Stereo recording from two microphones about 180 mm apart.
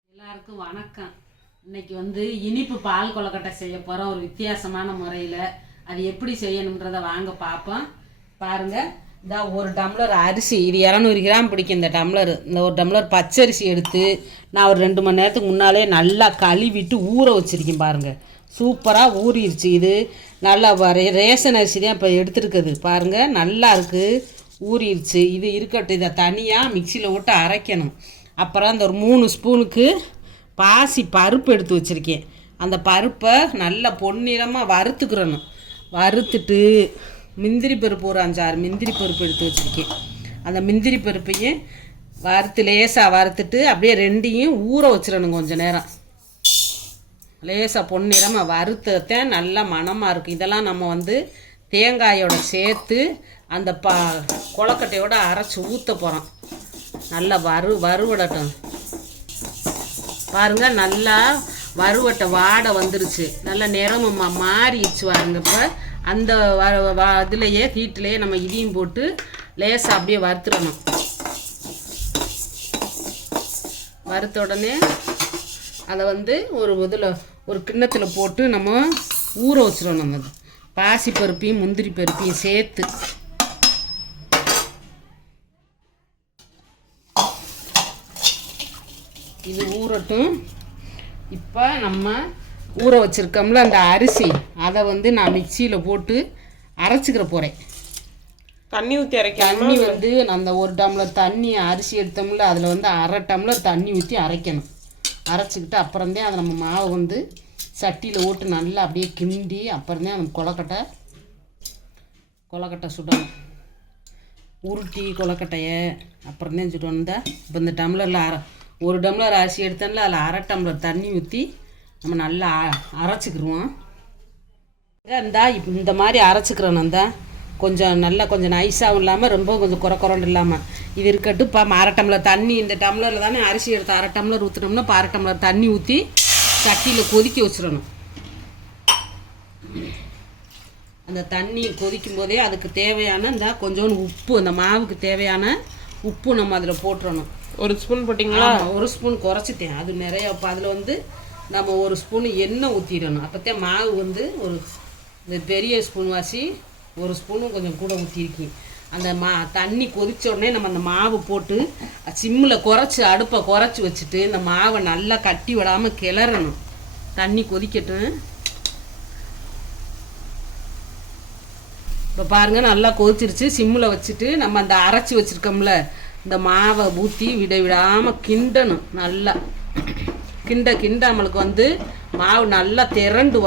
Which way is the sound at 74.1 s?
75° right (ahead or behind).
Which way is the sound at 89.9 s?
55° right (ahead or behind).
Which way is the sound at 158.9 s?
55° right (ahead or behind).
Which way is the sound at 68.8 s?
70° right (ahead or behind).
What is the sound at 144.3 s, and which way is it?
Speech, 65° right (ahead or behind).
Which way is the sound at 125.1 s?
55° right (ahead or behind).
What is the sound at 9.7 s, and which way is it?
A woman's voice, 45° right (ahead or behind).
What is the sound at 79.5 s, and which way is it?
Speech, 65° right (ahead or behind).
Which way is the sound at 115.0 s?
60° right (ahead or behind).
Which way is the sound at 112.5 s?
65° right (ahead or behind).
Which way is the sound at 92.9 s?
70° right (ahead or behind).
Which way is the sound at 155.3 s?
55° right (ahead or behind).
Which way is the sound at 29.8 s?
45° right (ahead or behind).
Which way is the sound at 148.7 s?
60° right (ahead or behind).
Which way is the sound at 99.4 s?
75° right (ahead or behind).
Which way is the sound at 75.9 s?
70° right (ahead or behind).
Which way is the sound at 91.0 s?
55° right (ahead or behind).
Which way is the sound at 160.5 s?
45° right (ahead or behind).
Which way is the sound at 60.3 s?
70° right (ahead or behind).